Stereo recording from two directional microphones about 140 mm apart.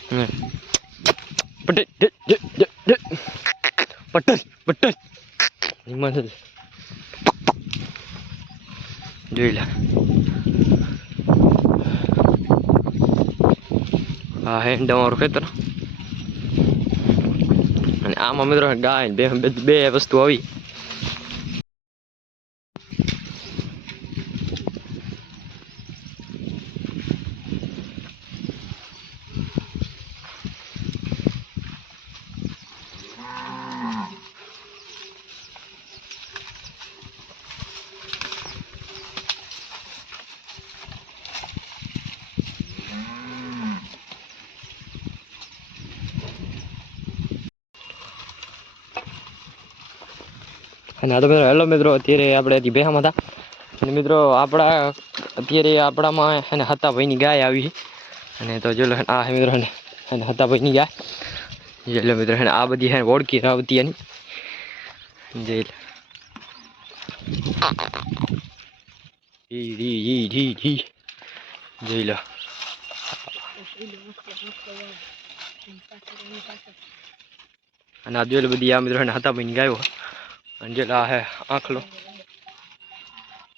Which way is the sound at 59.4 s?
55° left (ahead or behind).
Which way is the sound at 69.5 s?
20° left (ahead or behind).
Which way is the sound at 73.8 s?
50° right (ahead or behind).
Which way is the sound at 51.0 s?
60° left (ahead or behind).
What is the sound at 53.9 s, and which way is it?
A man's voice, 35° left (ahead or behind).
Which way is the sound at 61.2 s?
20° left (ahead or behind).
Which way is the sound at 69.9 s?
35° left (ahead or behind).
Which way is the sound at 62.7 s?
20° left (ahead or behind).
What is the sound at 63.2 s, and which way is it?
Speech, 40° left (ahead or behind).